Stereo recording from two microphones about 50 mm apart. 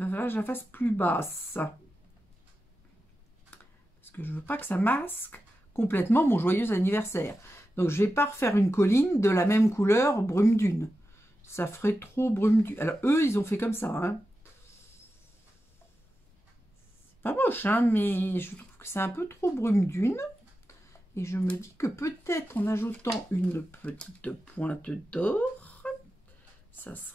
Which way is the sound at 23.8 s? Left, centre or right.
Left.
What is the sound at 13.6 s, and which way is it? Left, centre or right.
Speech, left.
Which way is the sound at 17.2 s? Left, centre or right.
Left.